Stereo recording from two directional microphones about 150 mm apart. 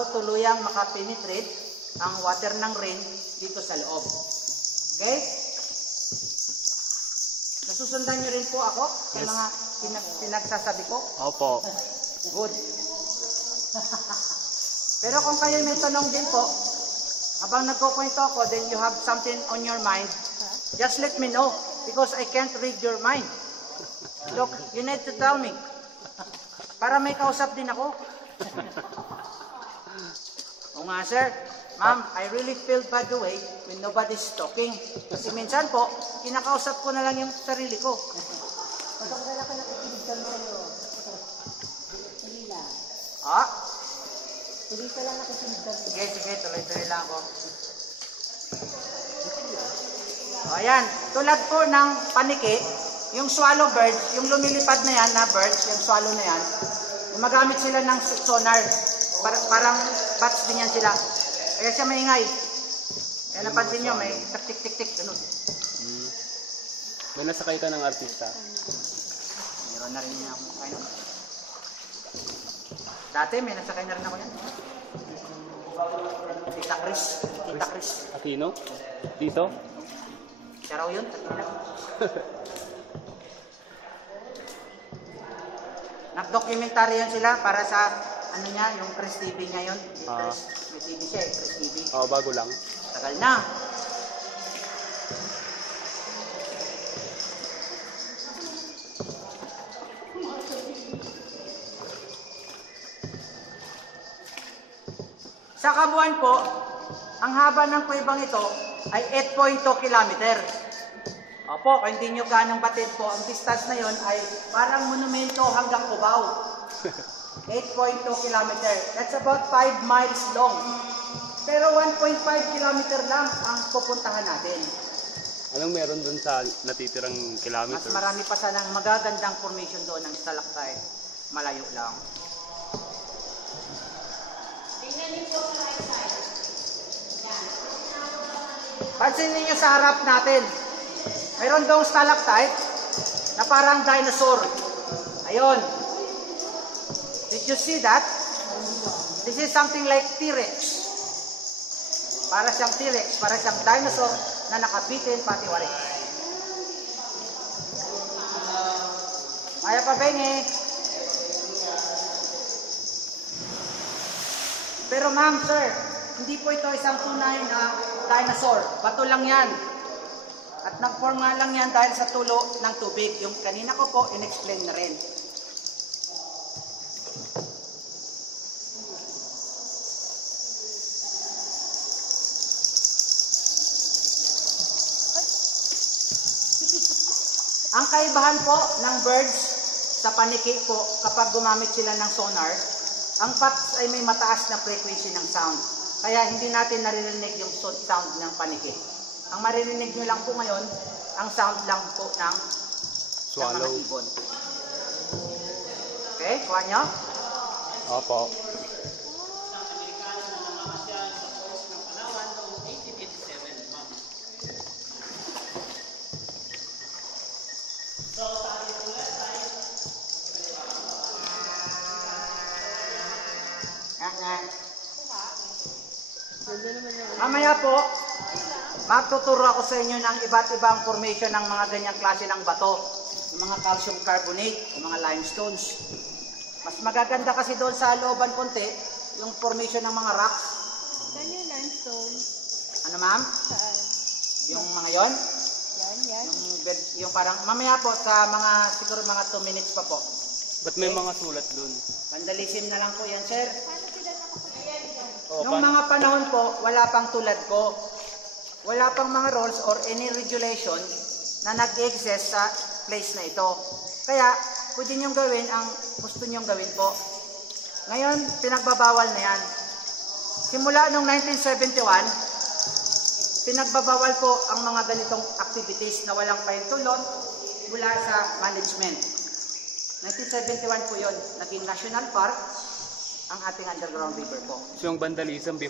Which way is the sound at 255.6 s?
45° left (ahead or behind).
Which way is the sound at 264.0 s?
20° left (ahead or behind).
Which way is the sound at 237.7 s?
25° right (ahead or behind).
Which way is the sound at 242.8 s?
30° left (ahead or behind).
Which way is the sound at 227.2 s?
15° left (ahead or behind).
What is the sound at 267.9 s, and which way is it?
Speech, 20° left (ahead or behind).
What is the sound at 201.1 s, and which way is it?
Speech, 5° left (ahead or behind).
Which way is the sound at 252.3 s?
50° left (ahead or behind).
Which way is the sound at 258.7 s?
30° left (ahead or behind).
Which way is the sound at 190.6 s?
25° left (ahead or behind).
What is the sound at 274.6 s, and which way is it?
Cricket, 5° right (ahead or behind).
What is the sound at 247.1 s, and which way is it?
Speech, 35° left (ahead or behind).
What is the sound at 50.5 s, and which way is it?
A man's voice, centre (ahead or behind).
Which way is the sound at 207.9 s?
20° left (ahead or behind).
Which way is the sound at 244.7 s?
35° left (ahead or behind).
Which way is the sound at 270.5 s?
20° left (ahead or behind).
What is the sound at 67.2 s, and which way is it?
Speech, 30° right (ahead or behind).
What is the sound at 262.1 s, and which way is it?
Speech, 10° left (ahead or behind).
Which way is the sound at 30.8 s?
5° right (ahead or behind).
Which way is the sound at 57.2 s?
20° left (ahead or behind).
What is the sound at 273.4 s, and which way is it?
A man's voice, 5° right (ahead or behind).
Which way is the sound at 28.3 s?
30° right (ahead or behind).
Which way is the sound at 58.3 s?
5° left (ahead or behind).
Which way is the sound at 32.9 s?
25° left (ahead or behind).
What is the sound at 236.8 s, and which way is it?
Speech, 15° left (ahead or behind).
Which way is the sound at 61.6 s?
15° right (ahead or behind).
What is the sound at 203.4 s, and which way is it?
Speech, 10° left (ahead or behind).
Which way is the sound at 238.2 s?
30° right (ahead or behind).